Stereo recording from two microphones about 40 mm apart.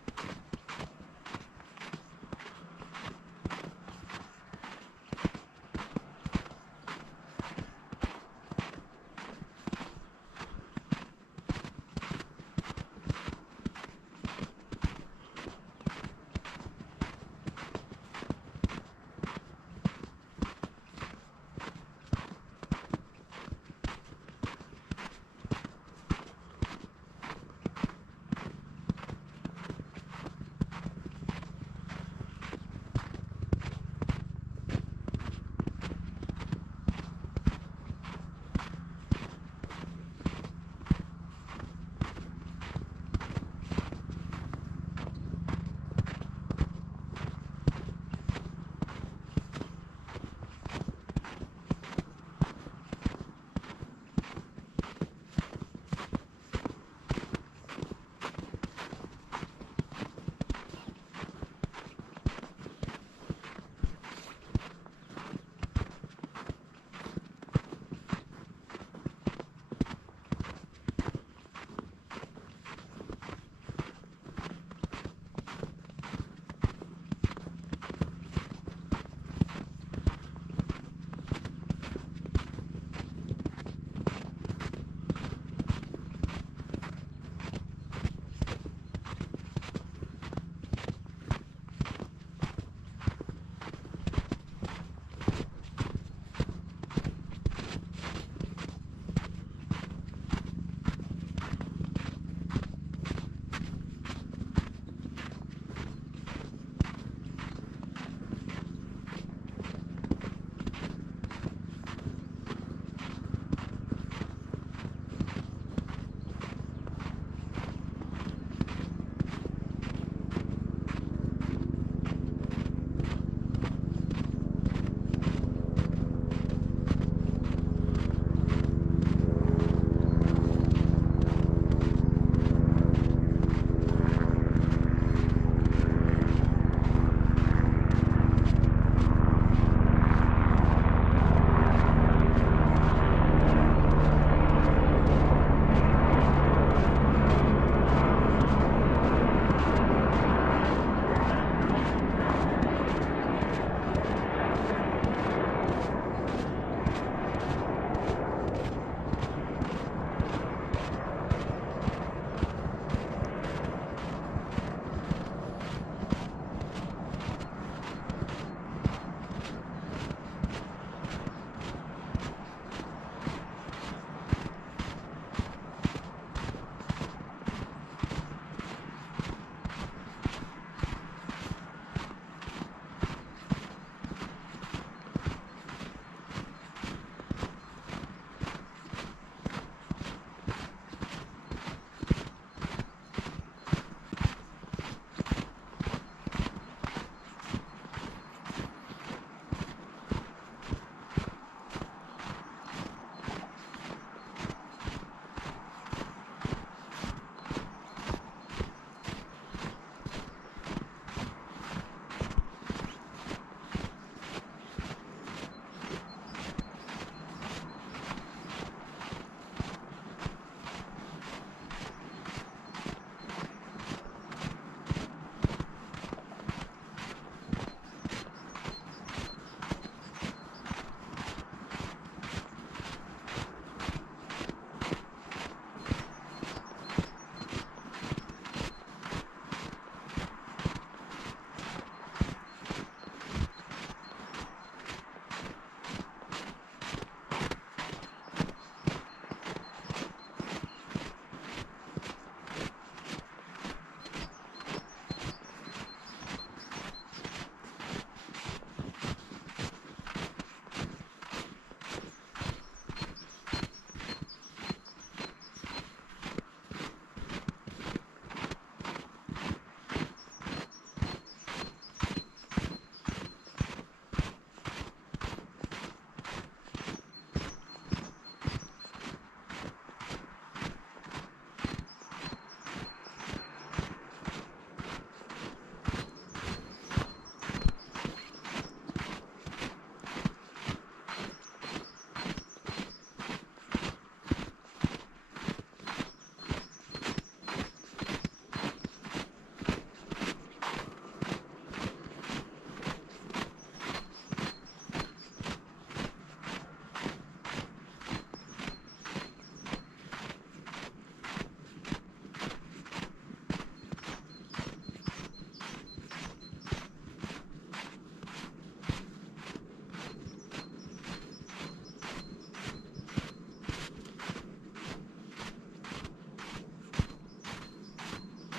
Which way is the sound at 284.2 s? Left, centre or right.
Centre.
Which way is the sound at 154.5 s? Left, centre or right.
Centre.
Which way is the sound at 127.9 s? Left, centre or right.
Centre.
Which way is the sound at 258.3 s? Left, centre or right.
Centre.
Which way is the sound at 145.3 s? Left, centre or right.
Left.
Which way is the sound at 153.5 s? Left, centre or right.
Centre.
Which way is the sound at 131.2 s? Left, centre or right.
Centre.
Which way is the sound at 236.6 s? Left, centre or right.
Centre.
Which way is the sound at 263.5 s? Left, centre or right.
Centre.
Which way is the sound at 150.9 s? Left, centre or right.
Left.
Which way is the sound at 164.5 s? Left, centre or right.
Centre.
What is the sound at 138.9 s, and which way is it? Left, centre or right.
Vehicle, centre.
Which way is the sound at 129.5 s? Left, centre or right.
Centre.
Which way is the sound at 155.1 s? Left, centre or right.
Centre.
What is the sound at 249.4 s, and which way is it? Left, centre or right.
Walk, centre.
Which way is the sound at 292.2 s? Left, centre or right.
Centre.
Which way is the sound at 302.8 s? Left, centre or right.
Centre.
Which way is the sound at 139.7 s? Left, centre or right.
Centre.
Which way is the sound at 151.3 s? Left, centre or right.
Left.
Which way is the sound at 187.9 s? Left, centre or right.
Centre.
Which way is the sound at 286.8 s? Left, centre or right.
Centre.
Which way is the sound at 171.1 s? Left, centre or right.
Centre.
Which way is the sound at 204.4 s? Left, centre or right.
Centre.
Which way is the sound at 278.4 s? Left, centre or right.
Centre.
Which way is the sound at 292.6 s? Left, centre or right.
Centre.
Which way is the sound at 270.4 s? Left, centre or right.
Centre.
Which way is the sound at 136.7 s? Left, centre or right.
Centre.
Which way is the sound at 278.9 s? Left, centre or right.
Centre.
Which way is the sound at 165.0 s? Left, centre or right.
Centre.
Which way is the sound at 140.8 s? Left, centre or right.
Left.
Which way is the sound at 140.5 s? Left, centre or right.
Centre.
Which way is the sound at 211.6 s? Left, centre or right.
Centre.